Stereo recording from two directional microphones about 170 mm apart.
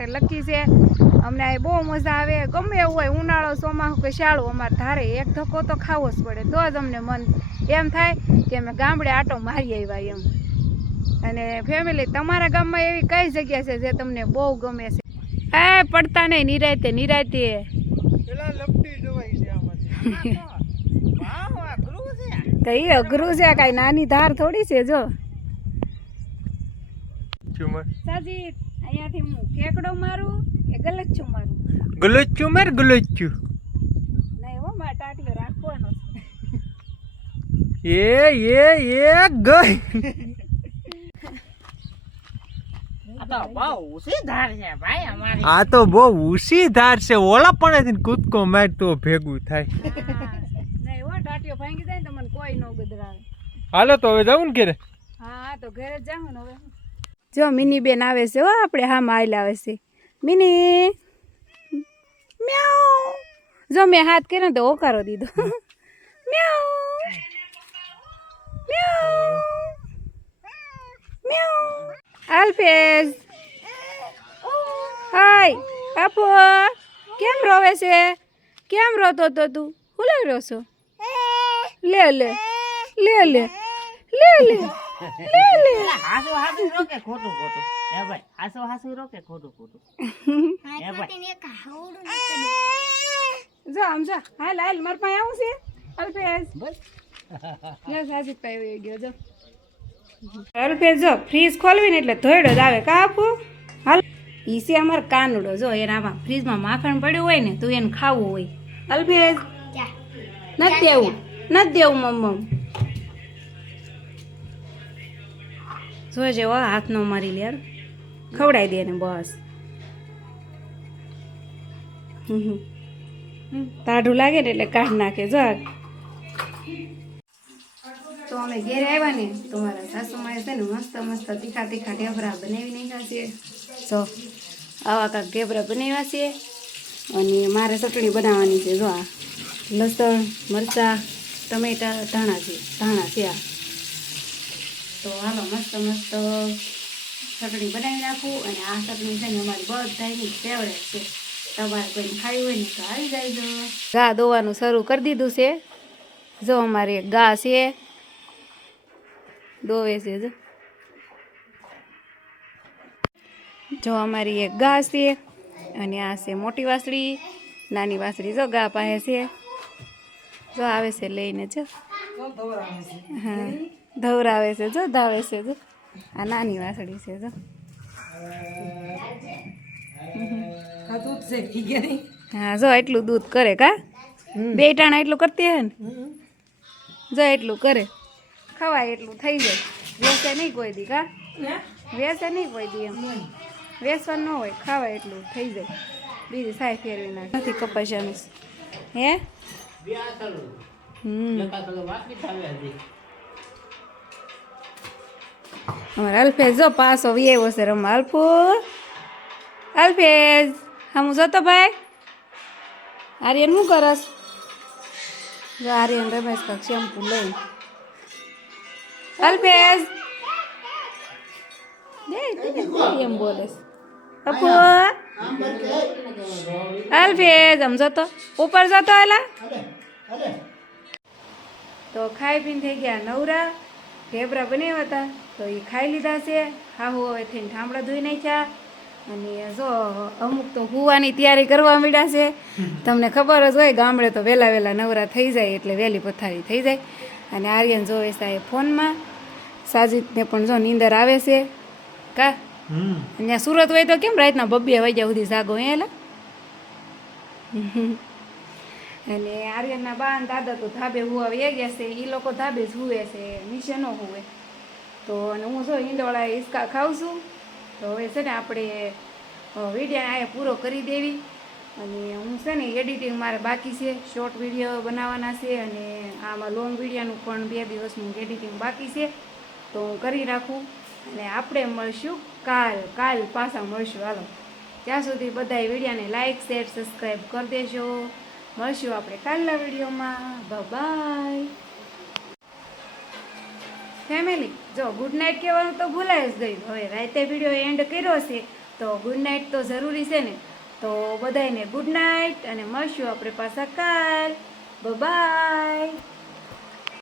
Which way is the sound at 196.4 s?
Centre (ahead or behind).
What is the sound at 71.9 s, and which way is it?
Speech, 5° left (ahead or behind).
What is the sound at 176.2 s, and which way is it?
Speech, 20° left (ahead or behind).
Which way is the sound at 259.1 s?
60° right (ahead or behind).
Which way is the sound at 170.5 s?
5° right (ahead or behind).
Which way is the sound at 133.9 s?
20° left (ahead or behind).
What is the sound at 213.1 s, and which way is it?
A woman's voice, 35° left (ahead or behind).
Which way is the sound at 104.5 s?
Centre (ahead or behind).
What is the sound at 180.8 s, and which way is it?
Speech, 75° left (ahead or behind).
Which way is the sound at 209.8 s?
10° left (ahead or behind).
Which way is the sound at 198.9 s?
35° left (ahead or behind).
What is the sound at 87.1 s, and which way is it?
Speech, 15° right (ahead or behind).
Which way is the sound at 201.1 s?
30° left (ahead or behind).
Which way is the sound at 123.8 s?
Centre (ahead or behind).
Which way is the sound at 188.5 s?
15° left (ahead or behind).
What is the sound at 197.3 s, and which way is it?
A woman's voice, 10° left (ahead or behind).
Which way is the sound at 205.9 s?
25° left (ahead or behind).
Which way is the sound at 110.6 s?
25° left (ahead or behind).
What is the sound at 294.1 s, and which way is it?
Speech, centre (ahead or behind).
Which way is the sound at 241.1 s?
10° left (ahead or behind).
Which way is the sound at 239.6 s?
10° right (ahead or behind).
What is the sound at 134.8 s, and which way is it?
Speech, 5° left (ahead or behind).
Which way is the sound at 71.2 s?
15° left (ahead or behind).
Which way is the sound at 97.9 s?
40° left (ahead or behind).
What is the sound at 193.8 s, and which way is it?
Speech, 5° left (ahead or behind).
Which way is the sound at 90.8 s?
20° left (ahead or behind).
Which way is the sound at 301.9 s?
5° left (ahead or behind).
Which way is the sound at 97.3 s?
40° right (ahead or behind).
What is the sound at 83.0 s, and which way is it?
A woman's voice, 10° left (ahead or behind).